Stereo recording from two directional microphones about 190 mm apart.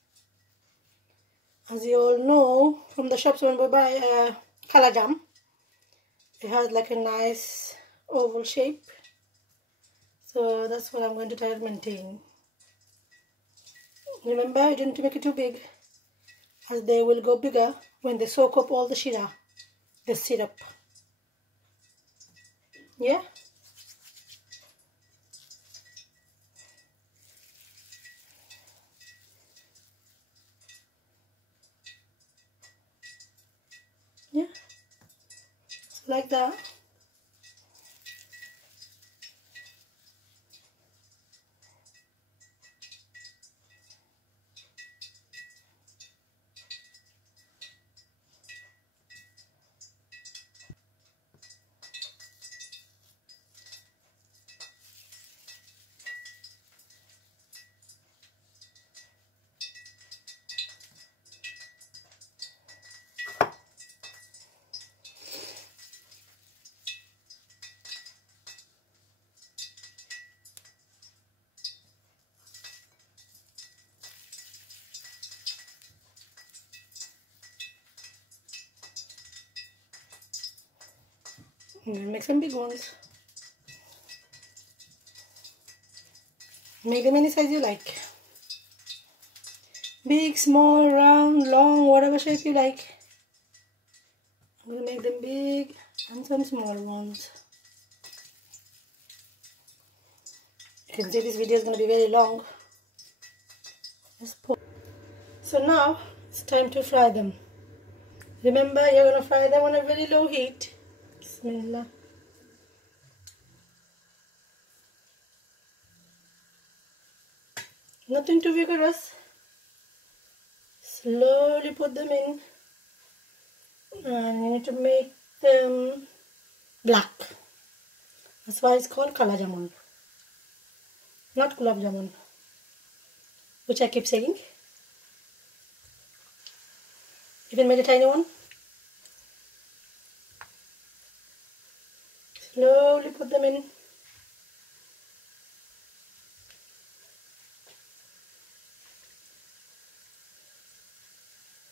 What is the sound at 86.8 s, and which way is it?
Speech, 50° right (ahead or behind).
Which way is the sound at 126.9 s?
40° right (ahead or behind).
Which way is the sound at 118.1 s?
40° right (ahead or behind).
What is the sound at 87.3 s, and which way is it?
A woman's voice, 55° right (ahead or behind).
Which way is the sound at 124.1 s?
35° right (ahead or behind).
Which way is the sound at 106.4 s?
40° right (ahead or behind).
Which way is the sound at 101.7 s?
50° right (ahead or behind).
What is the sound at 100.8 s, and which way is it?
Clink, 50° right (ahead or behind).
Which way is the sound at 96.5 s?
40° right (ahead or behind).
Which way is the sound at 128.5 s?
40° right (ahead or behind).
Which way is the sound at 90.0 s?
55° right (ahead or behind).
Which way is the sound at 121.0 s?
40° right (ahead or behind).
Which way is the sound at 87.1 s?
35° right (ahead or behind).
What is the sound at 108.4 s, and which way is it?
Speech, 40° right (ahead or behind).